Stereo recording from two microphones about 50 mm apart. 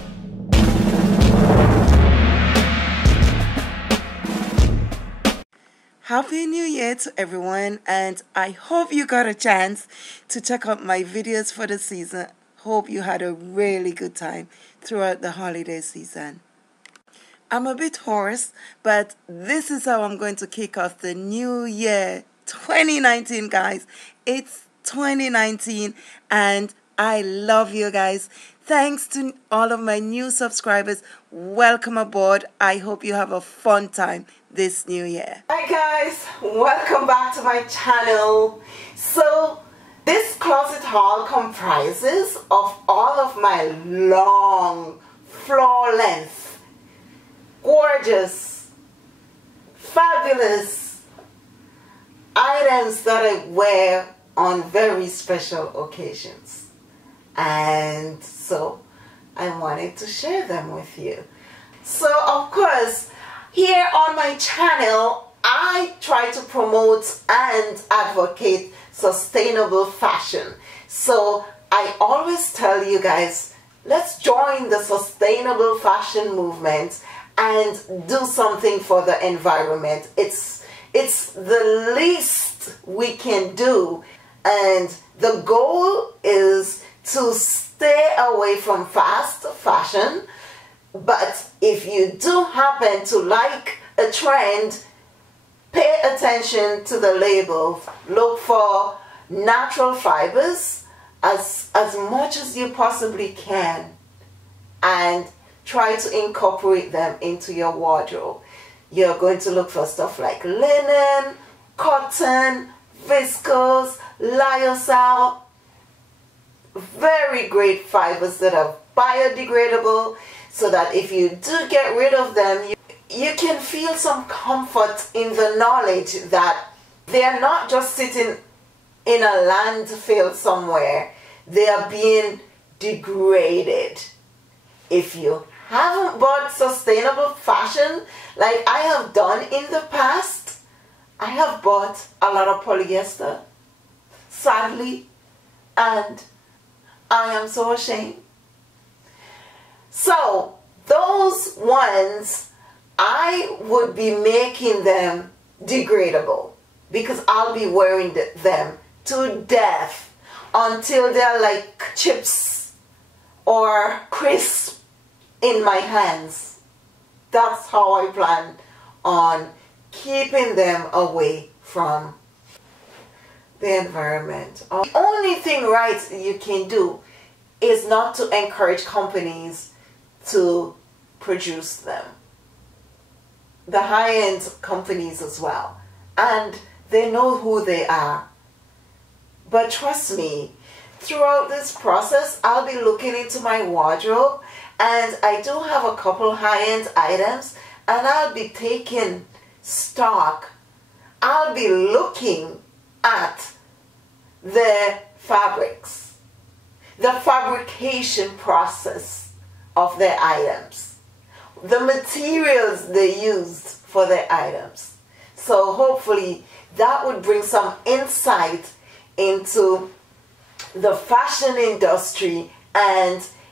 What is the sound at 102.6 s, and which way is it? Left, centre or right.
Speech, centre.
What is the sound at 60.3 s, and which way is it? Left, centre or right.
Speech, centre.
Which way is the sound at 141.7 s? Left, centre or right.
Centre.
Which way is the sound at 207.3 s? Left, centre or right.
Centre.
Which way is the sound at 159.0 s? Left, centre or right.
Centre.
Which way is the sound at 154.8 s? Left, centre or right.
Centre.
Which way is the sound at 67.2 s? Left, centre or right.
Centre.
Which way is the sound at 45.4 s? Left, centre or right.
Centre.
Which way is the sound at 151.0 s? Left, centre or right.
Centre.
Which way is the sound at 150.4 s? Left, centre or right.
Centre.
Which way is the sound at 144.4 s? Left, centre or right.
Centre.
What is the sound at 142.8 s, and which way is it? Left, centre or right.
Speech, centre.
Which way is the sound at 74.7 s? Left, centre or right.
Centre.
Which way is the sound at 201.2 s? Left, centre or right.
Centre.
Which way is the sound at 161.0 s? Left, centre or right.
Centre.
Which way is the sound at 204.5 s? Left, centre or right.
Centre.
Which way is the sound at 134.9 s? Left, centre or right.
Centre.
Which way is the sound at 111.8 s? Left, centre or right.
Centre.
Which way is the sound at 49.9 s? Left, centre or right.
Centre.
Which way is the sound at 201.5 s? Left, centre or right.
Centre.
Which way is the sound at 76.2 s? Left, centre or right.
Centre.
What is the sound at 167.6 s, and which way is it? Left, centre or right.
Speech, centre.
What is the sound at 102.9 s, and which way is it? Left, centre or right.
A woman's voice, centre.